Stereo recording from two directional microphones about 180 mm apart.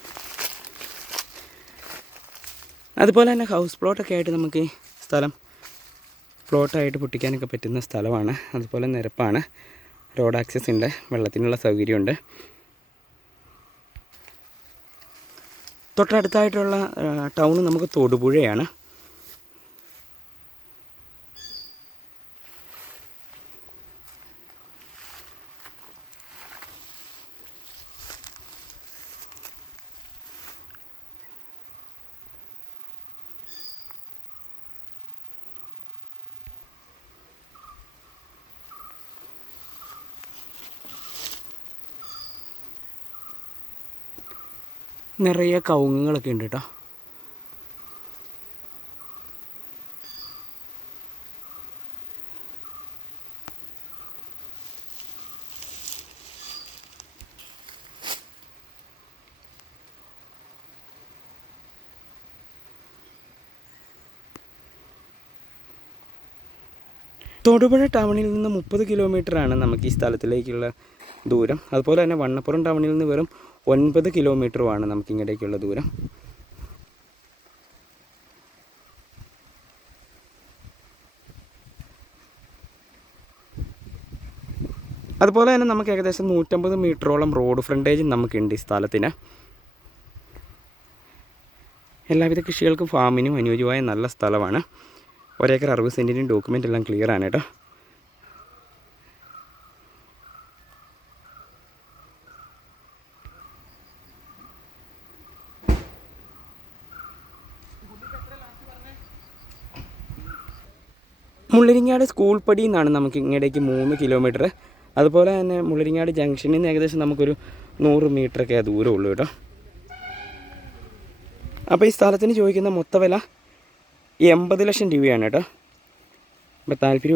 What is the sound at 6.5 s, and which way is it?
Speech, centre (ahead or behind).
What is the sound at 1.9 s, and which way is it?
Walk, 10° right (ahead or behind).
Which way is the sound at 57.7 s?
25° right (ahead or behind).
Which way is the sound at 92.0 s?
5° left (ahead or behind).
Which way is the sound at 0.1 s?
5° right (ahead or behind).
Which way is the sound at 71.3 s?
5° left (ahead or behind).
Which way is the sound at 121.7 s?
Centre (ahead or behind).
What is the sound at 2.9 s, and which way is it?
Speech, centre (ahead or behind).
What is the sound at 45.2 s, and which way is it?
Speech, 5° left (ahead or behind).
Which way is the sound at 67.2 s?
Centre (ahead or behind).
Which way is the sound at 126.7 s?
10° left (ahead or behind).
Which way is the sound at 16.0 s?
Centre (ahead or behind).